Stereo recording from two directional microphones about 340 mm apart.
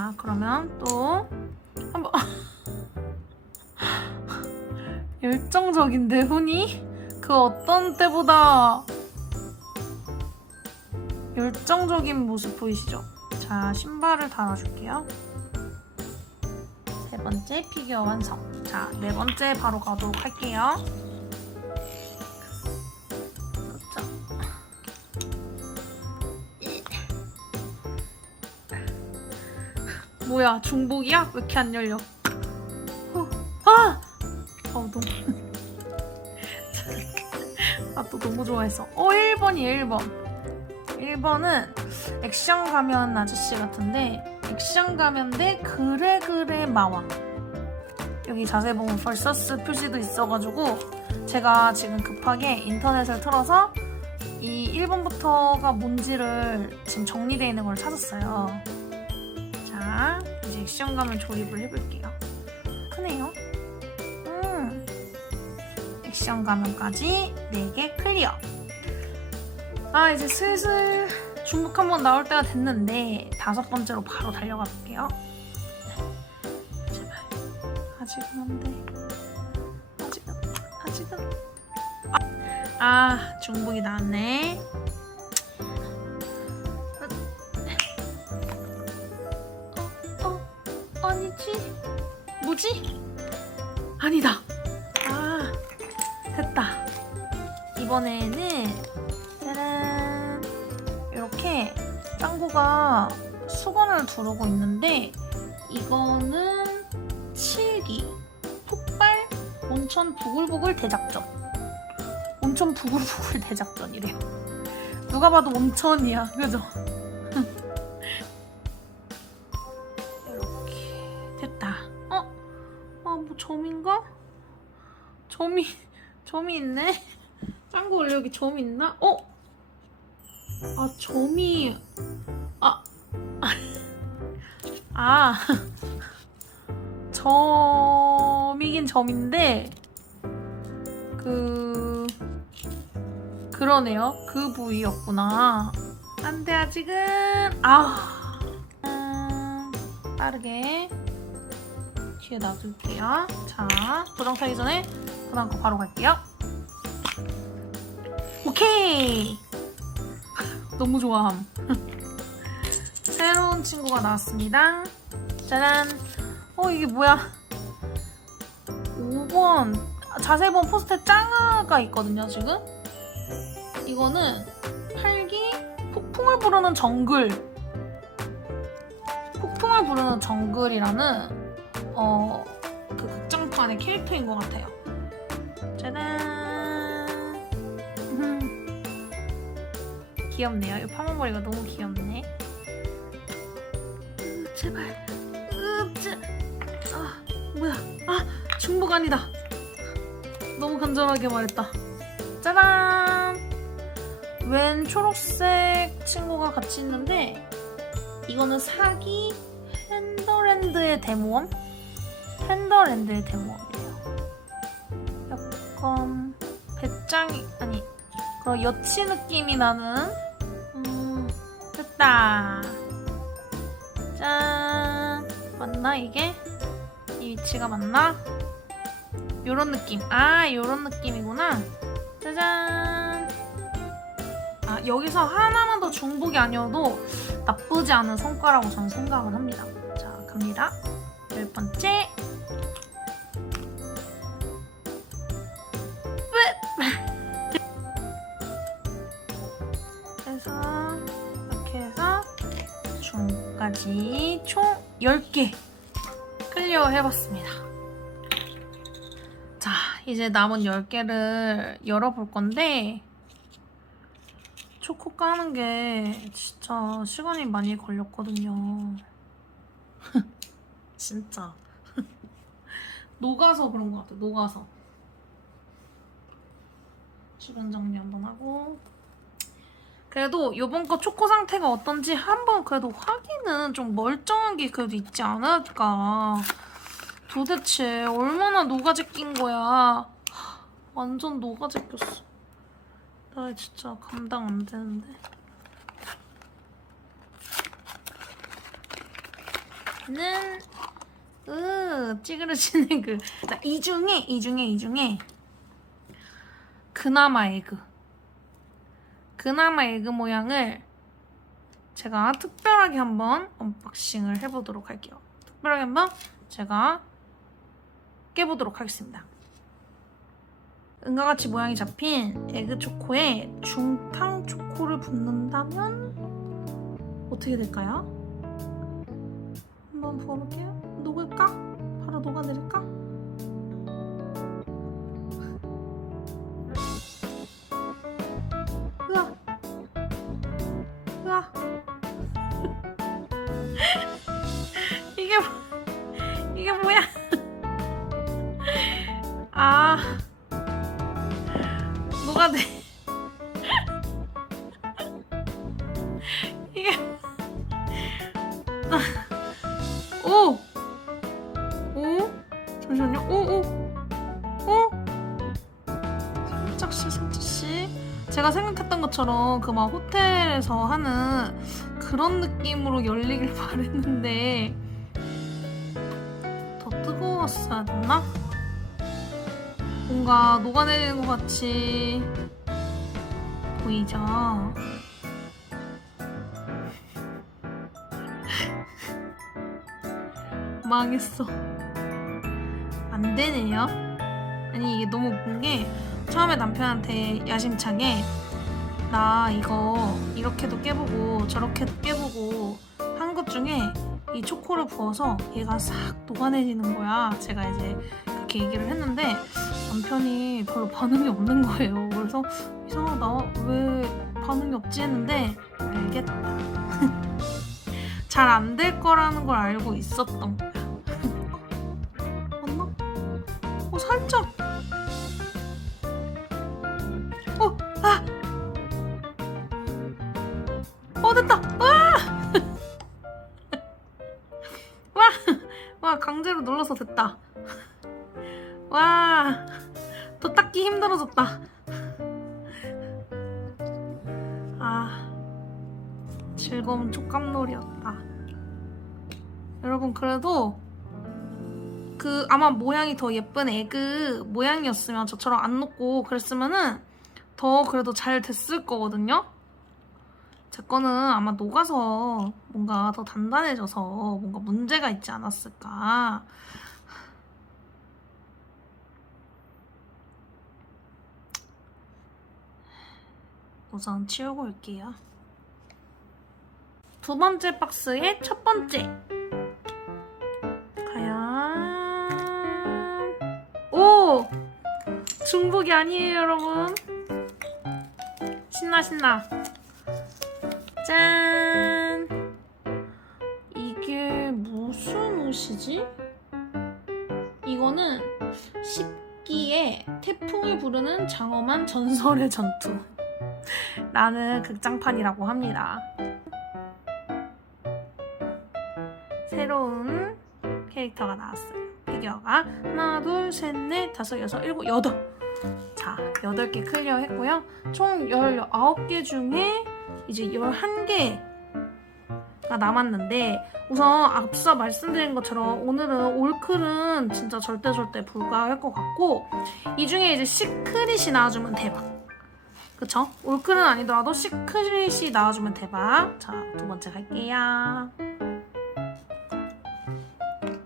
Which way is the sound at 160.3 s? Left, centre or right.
Centre.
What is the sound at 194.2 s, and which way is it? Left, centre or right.
Music, centre.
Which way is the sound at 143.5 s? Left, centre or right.
Centre.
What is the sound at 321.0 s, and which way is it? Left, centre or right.
Speech, centre.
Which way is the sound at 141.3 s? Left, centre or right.
Centre.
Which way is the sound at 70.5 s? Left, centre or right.
Centre.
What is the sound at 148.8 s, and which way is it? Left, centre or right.
Music, centre.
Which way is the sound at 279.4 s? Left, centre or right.
Right.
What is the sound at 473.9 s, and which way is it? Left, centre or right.
A woman's voice, centre.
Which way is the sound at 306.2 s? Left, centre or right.
Centre.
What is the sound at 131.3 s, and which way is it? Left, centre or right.
A woman's voice, right.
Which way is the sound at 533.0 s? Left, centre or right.
Centre.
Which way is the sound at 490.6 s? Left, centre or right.
Centre.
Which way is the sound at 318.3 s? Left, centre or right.
Centre.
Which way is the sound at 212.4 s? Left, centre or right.
Centre.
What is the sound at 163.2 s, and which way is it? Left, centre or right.
Speech, centre.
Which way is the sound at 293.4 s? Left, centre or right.
Centre.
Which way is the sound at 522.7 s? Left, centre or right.
Centre.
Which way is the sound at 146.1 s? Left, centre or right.
Centre.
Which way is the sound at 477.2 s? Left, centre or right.
Centre.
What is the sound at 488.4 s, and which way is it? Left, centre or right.
Music, centre.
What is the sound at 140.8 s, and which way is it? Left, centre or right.
Music, centre.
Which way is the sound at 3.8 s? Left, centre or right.
Centre.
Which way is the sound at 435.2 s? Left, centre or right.
Centre.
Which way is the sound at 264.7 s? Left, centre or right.
Centre.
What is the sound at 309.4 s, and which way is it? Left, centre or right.
Speech, centre.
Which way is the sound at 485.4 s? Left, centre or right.
Centre.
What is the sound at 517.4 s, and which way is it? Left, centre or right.
Speech, centre.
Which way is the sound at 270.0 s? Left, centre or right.
Centre.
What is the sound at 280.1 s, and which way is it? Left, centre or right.
Speech, centre.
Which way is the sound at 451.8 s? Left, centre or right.
Centre.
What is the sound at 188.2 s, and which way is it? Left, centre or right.
Jingle, centre.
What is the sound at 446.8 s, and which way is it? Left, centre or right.
Speech, centre.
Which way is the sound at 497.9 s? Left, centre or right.
Centre.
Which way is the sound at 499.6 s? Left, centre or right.
Centre.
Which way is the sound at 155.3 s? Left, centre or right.
Centre.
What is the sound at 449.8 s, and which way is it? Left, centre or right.
Speech, centre.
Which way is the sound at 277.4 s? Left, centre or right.
Right.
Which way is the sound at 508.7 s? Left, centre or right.
Centre.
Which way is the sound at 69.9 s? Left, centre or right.
Centre.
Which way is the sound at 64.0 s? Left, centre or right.
Centre.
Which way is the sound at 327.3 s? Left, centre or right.
Centre.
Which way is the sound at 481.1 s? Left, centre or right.
Centre.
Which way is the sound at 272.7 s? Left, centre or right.
Centre.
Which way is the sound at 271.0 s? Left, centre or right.
Centre.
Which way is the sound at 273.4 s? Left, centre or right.
Right.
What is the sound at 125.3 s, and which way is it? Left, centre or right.
A woman's voice, centre.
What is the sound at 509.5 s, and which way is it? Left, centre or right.
Speech, centre.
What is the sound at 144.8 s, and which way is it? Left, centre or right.
Music, centre.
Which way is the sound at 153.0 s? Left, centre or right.
Centre.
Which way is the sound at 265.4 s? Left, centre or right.
Centre.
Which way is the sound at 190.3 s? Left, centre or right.
Centre.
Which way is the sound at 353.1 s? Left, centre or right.
Centre.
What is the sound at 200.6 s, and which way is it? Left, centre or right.
Speech, centre.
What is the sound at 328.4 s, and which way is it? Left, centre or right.
Music, centre.